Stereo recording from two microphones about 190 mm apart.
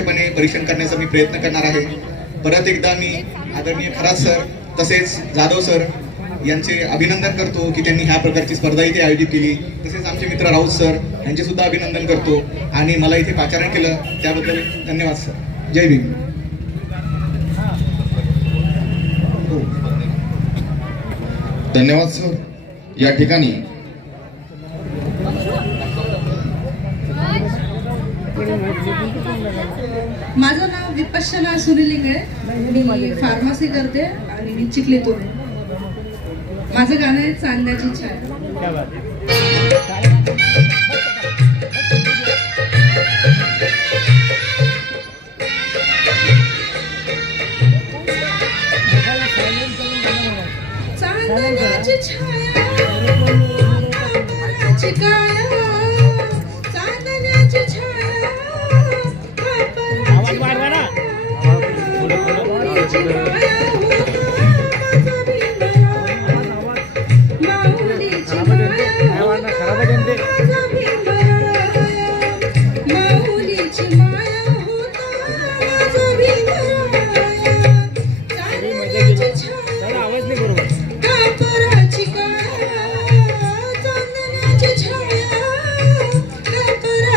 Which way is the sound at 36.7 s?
65° right (ahead or behind).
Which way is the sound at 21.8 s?
75° right (ahead or behind).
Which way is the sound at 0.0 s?
75° right (ahead or behind).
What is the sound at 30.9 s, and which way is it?
A woman's voice, 65° right (ahead or behind).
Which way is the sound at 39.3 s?
60° right (ahead or behind).